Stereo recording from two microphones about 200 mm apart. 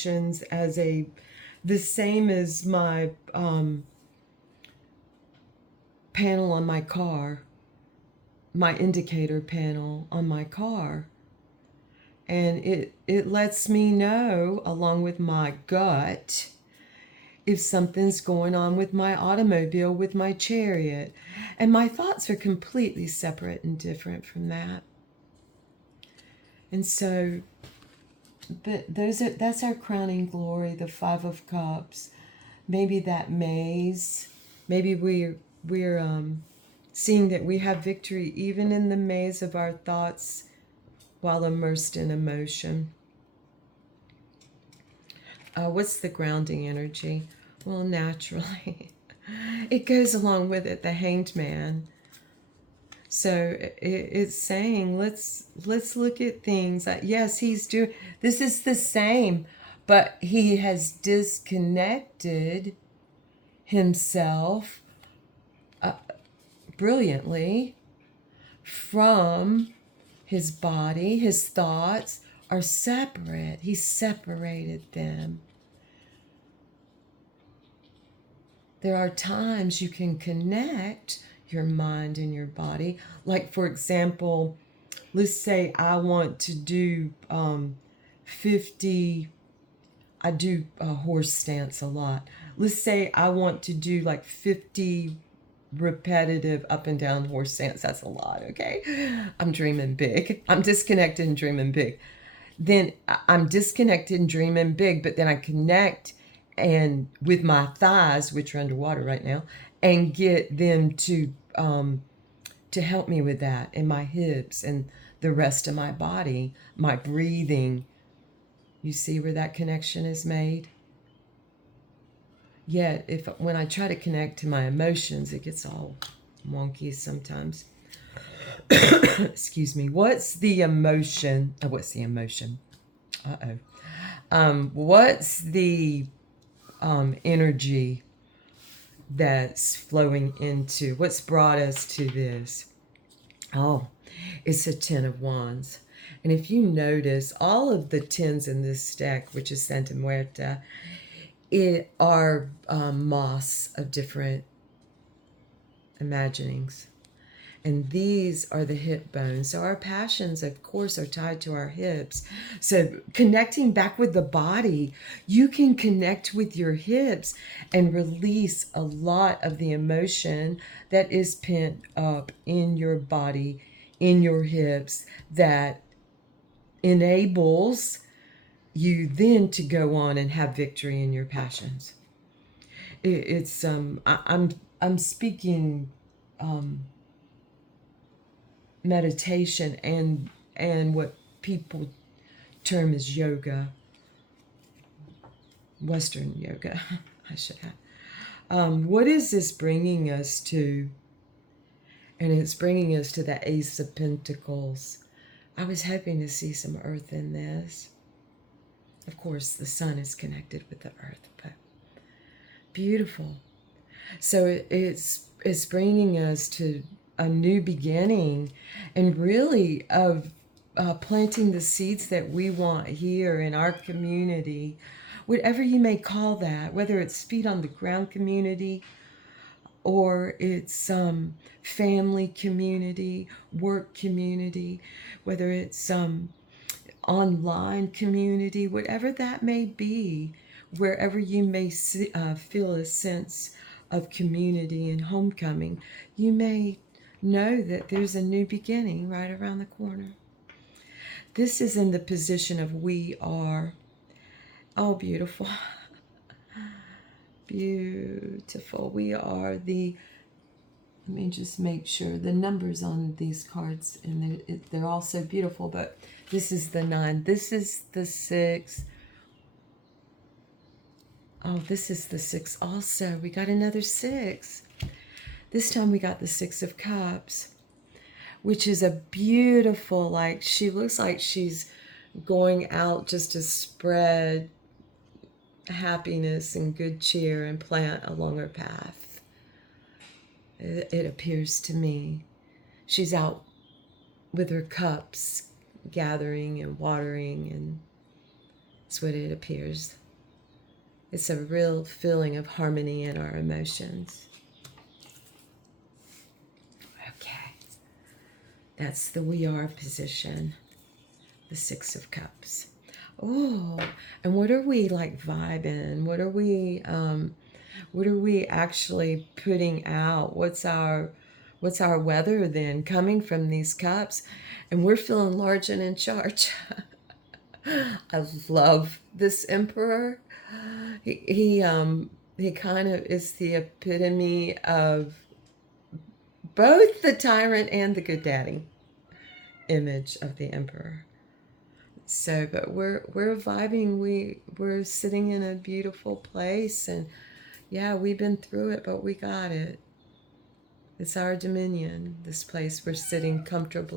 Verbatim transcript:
as a the same as my um, panel on my car, my indicator panel on my car. And it, it lets me know, along with my gut, if something's going on with my automobile, with my chariot. And my thoughts are completely separate and different from that. And so th- those are, that's our crowning glory, the Five of Cups. Maybe that maze. Maybe we're, we're um, seeing that we have victory even in the maze of our thoughts while immersed in emotion. Uh, what's the grounding energy? Well, naturally, it goes along with it, the Hanged Man. So it, it's saying, let's let's look at things. Yes, he's doing, this is the same, but he has disconnected himself uh, brilliantly from his body. His thoughts are separate. He separated them. There are times you can connect your mind and your body. Like, for example, let's say I want to do um, fifty, I do a horse stance a lot. Let's say I want to do like fifty repetitive up and down horse stance. That's a lot, okay? I'm dreaming big. I'm disconnected and dreaming big. Then I'm disconnected and dreaming big, but then I connect and with my thighs, which are underwater right now, and get them to um, to help me with that, and my hips and the rest of my body, my breathing. You see where that connection is made? Yet, if when I try to connect to my emotions, it gets all wonky sometimes. Excuse me. What's the emotion? Oh, what's the emotion? Uh-oh. Um, what's the um, energy that's flowing into? What's brought us to this? Oh, it's a Ten of Wands. And if you notice, all of the tens in this deck, which is Santa Muerta, it are um, moths of different imaginings. And these are the hip bones. So our passions, of course, are tied to our hips. So connecting back with the body, you can connect with your hips and release a lot of the emotion that is pent up in your body, in your hips, that enables you then to go on and have victory in your passions. It, it's um I, I'm I'm speaking um meditation and and what people term as yoga. Western yoga, I should have. Um, what is this bringing us to? And it's bringing us to the Ace of Pentacles. I was hoping to see some earth in this. Of course, the sun is connected with the earth, but beautiful. So it, it's it's bringing us to a new beginning, and really of uh, planting the seeds that we want here in our community, whatever you may call that, whether it's feet on the ground community, or it's um, family community, work community, whether it's um, online community, whatever that may be, wherever you may see, uh, feel a sense of community and homecoming, you may know that there's a new beginning right around the corner. This is in the position of we are. Oh, beautiful. Beautiful. We are the, let me just make sure, the numbers on these cards, and they're, they're all so beautiful, but this is the nine. This is the six. Oh, this is the six also. We got another six. This time we got the Six of Cups, which is a beautiful, like, she looks like she's going out just to spread happiness and good cheer and plant along her path. It, it appears to me. She's out with her cups, gathering and watering, and that's what it appears. It's a real feeling of harmony in our emotions. Okay. That's the we are position. The Six of Cups. Oh, and what are we like vibing? What are we, um, what are we actually putting out? What's our, what's our weather then coming from these cups? And we're feeling large and in charge. I love this Emperor. He, he, um, he kind of is the epitome of both the tyrant and the good daddy image of the Emperor. So, but we're, we're vibing, we, we're sitting in a beautiful place, and yeah, we've been through it, but we got it. It's our dominion, this place we're sitting comfortably.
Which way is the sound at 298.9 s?
55° right (ahead or behind).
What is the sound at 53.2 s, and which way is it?
Speech, 60° right (ahead or behind).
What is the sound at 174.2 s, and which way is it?
Speech, 45° right (ahead or behind).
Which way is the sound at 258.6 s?
60° right (ahead or behind).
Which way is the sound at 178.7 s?
70° right (ahead or behind).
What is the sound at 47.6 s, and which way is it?
Speech, 60° right (ahead or behind).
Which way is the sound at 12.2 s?
60° right (ahead or behind).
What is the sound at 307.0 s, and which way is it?
Whispering, 55° right (ahead or behind).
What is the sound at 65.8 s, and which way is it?
Speech, 55° right (ahead or behind).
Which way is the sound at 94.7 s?
65° right (ahead or behind).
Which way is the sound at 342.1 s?
55° right (ahead or behind).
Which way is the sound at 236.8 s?
60° right (ahead or behind).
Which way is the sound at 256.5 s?
55° right (ahead or behind).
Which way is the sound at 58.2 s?
40° right (ahead or behind).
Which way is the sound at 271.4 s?
50° right (ahead or behind).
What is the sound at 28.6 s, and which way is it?
Speech, 35° right (ahead or behind).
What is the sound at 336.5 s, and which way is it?
Speech, 60° right (ahead or behind).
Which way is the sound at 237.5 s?
40° right (ahead or behind).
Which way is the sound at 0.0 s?
50° right (ahead or behind).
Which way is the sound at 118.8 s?
65° right (ahead or behind).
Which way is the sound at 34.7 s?
65° right (ahead or behind).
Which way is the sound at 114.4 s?
65° right (ahead or behind).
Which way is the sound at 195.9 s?
60° right (ahead or behind).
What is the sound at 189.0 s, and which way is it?
Speech, 55° right (ahead or behind).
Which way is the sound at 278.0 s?
60° right (ahead or behind).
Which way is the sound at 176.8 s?
65° right (ahead or behind).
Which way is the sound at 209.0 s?
55° right (ahead or behind).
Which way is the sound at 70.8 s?
55° right (ahead or behind).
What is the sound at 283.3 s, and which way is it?
Speech, 55° right (ahead or behind).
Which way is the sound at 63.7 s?
40° right (ahead or behind).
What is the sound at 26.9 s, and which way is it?
Speech, 60° right (ahead or behind).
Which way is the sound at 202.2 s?
60° right (ahead or behind).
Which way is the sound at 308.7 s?
55° right (ahead or behind).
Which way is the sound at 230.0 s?
50° right (ahead or behind).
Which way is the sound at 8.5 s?
60° right (ahead or behind).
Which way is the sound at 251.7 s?
55° right (ahead or behind).